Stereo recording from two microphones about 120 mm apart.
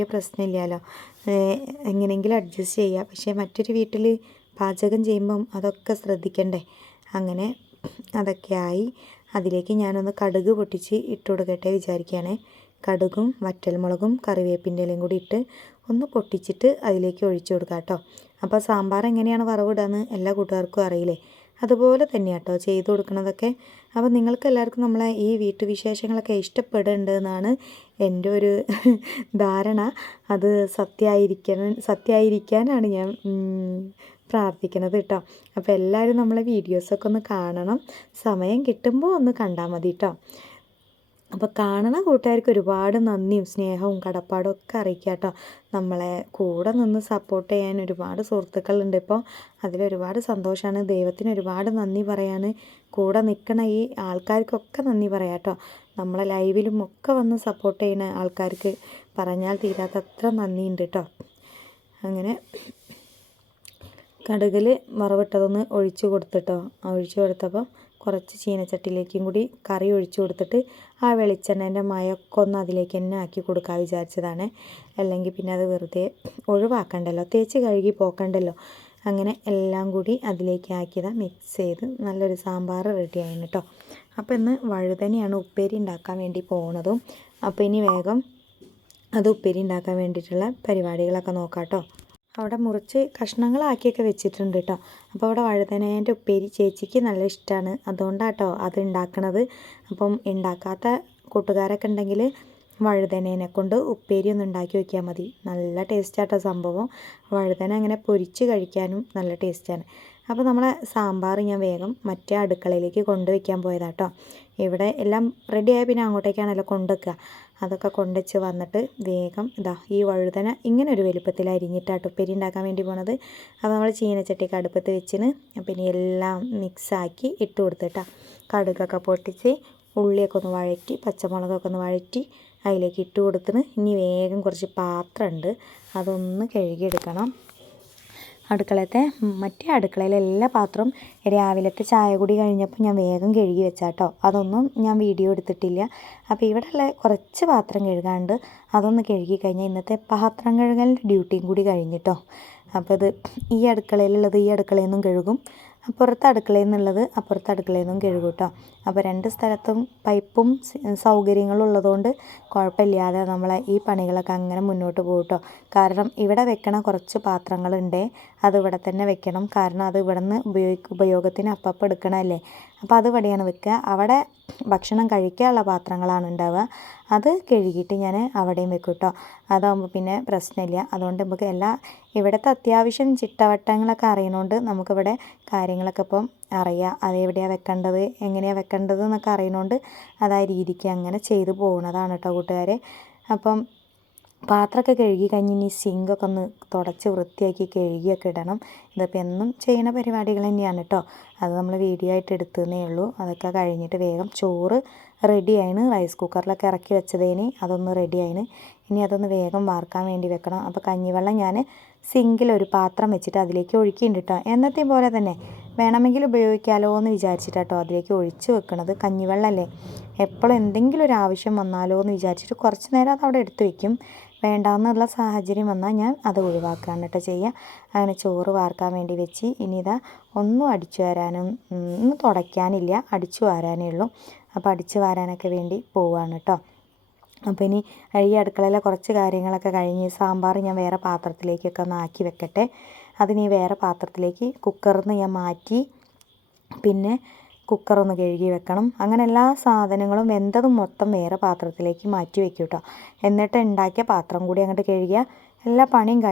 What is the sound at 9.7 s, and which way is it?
A woman's voice, 30° right (ahead or behind).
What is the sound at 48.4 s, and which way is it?
A woman's voice, 45° right (ahead or behind).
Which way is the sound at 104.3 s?
20° right (ahead or behind).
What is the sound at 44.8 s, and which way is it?
Speech, 45° right (ahead or behind).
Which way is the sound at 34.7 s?
25° right (ahead or behind).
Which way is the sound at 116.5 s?
25° right (ahead or behind).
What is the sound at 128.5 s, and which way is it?
A woman's voice, 20° right (ahead or behind).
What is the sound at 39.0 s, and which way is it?
Speech, 20° right (ahead or behind).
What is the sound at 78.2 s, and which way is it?
A woman's voice, 35° right (ahead or behind).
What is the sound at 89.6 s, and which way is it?
A woman's voice, 25° right (ahead or behind).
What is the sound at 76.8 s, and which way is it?
A woman's voice, 40° right (ahead or behind).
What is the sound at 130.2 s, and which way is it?
A woman's voice, 30° right (ahead or behind).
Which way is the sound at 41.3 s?
20° right (ahead or behind).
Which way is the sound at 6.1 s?
35° right (ahead or behind).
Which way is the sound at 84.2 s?
15° right (ahead or behind).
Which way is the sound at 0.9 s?
20° right (ahead or behind).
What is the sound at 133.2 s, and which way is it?
A woman's voice, 20° right (ahead or behind).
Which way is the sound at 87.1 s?
35° right (ahead or behind).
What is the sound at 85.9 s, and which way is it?
A woman's voice, 25° right (ahead or behind).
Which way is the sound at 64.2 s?
40° right (ahead or behind).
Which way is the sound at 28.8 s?
25° right (ahead or behind).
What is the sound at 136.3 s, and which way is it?
A woman's voice, 25° right (ahead or behind).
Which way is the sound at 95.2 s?
25° right (ahead or behind).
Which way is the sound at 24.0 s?
30° right (ahead or behind).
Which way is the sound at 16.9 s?
30° right (ahead or behind).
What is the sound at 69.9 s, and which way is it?
A woman's voice, 40° right (ahead or behind).